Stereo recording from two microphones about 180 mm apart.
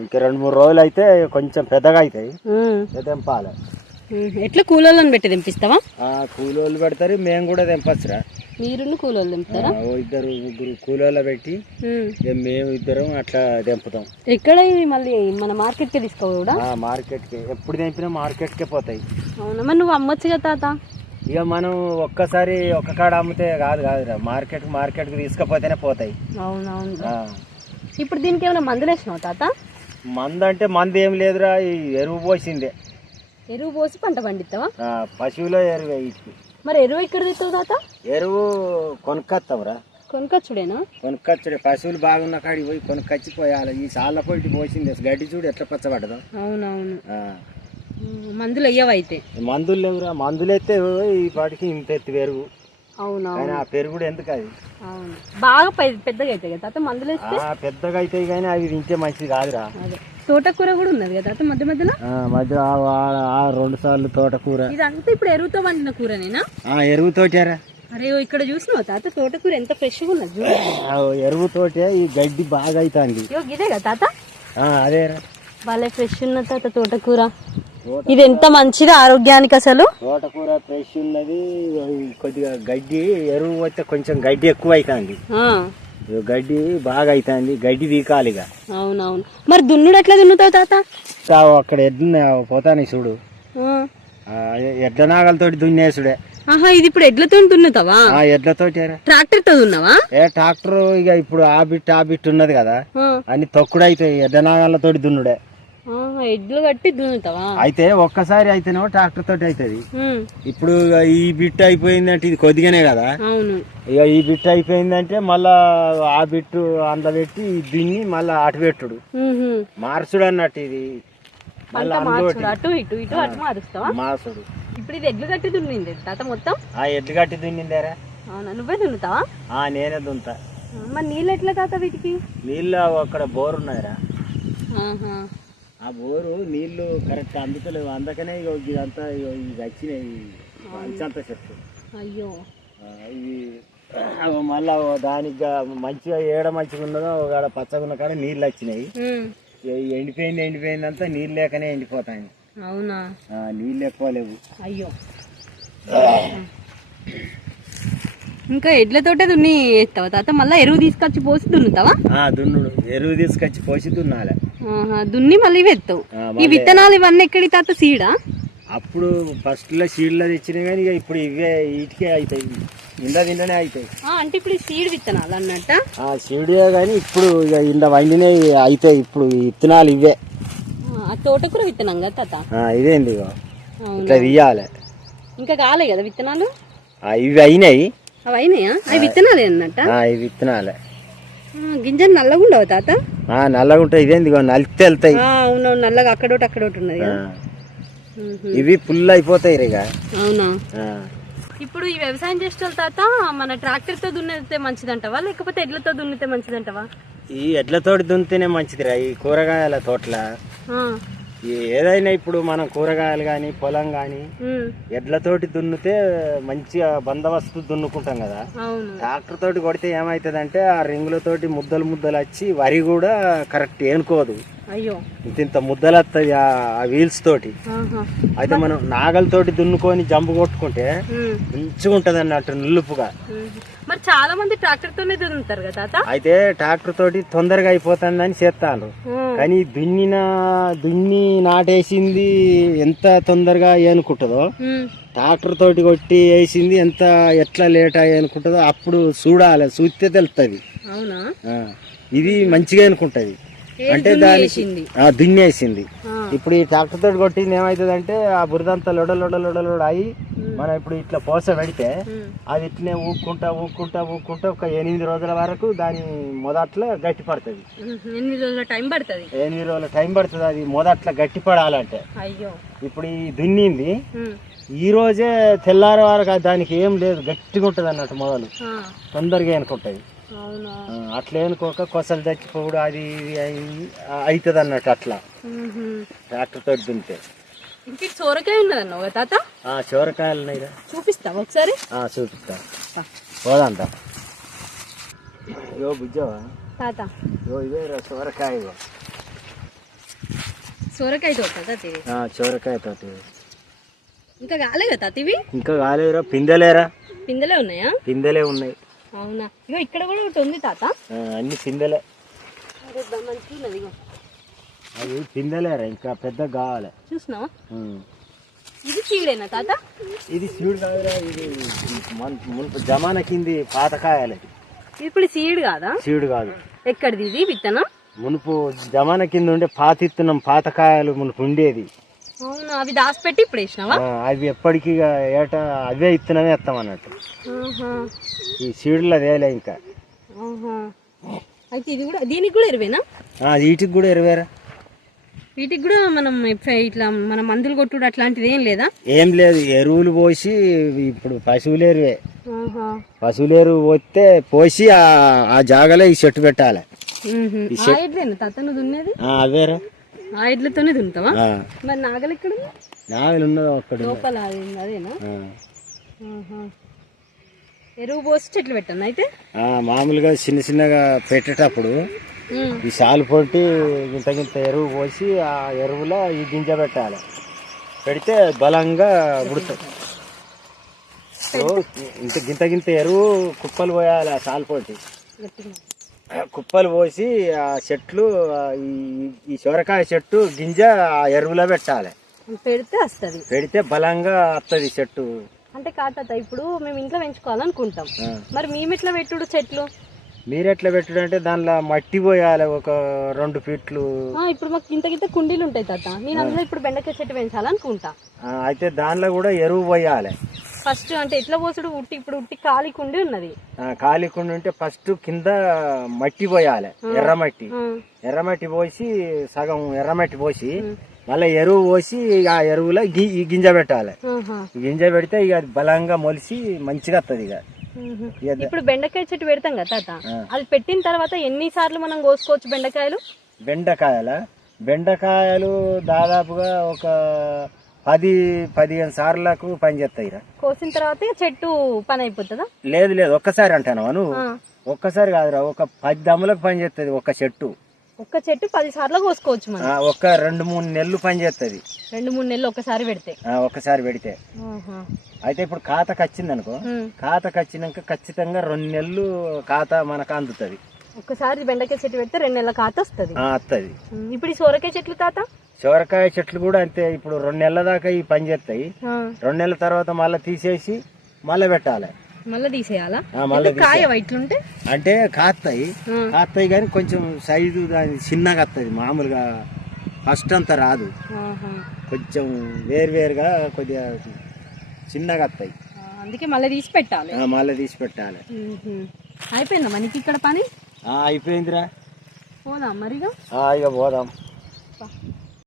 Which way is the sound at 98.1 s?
70° right (ahead or behind).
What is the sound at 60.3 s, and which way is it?
Speech, 65° right (ahead or behind).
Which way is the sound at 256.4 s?
30° left (ahead or behind).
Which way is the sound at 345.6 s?
65° left (ahead or behind).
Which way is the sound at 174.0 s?
35° right (ahead or behind).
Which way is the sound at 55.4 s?
10° left (ahead or behind).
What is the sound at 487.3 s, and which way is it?
Speech, 60° left (ahead or behind).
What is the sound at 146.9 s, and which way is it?
Speech, 25° right (ahead or behind).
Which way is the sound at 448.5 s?
15° left (ahead or behind).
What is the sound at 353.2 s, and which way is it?
Speech, 30° left (ahead or behind).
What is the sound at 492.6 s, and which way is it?
Speech, 75° left (ahead or behind).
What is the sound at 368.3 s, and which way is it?
Speech, 65° left (ahead or behind).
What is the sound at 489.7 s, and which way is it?
Speech, 65° left (ahead or behind).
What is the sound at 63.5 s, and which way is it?
Speech, 50° right (ahead or behind).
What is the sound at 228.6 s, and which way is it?
Speech, 5° left (ahead or behind).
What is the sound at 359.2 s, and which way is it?
Speech, 40° left (ahead or behind).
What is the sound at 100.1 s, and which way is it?
Speech, 75° right (ahead or behind).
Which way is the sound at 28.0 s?
5° left (ahead or behind).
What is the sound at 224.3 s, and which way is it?
Speech, 10° right (ahead or behind).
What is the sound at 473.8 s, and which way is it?
Speech, 65° left (ahead or behind).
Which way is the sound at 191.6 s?
50° right (ahead or behind).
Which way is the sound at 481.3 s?
50° left (ahead or behind).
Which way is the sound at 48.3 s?
65° left (ahead or behind).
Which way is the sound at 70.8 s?
25° right (ahead or behind).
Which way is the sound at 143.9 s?
65° left (ahead or behind).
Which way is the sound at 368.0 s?
45° left (ahead or behind).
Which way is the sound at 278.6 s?
Centre (ahead or behind).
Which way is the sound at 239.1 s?
10° right (ahead or behind).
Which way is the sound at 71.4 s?
20° left (ahead or behind).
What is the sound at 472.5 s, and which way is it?
Speech, 45° left (ahead or behind).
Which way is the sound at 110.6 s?
65° left (ahead or behind).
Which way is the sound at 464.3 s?
10° left (ahead or behind).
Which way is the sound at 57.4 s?
5° right (ahead or behind).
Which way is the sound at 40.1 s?
55° left (ahead or behind).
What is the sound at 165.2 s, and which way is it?
A woman's voice, 55° right (ahead or behind).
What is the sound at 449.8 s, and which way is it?
Speech, 10° right (ahead or behind).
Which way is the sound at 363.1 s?
70° left (ahead or behind).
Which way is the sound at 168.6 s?
70° right (ahead or behind).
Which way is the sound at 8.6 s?
45° left (ahead or behind).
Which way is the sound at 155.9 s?
40° right (ahead or behind).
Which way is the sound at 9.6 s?
60° left (ahead or behind).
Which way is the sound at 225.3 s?
5° left (ahead or behind).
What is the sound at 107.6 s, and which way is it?
Speech, 55° left (ahead or behind).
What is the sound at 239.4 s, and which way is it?
Speech, 10° left (ahead or behind).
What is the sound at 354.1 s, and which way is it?
Speech, 40° left (ahead or behind).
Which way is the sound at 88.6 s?
30° left (ahead or behind).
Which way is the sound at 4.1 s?
60° left (ahead or behind).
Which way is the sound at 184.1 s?
Centre (ahead or behind).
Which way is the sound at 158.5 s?
55° right (ahead or behind).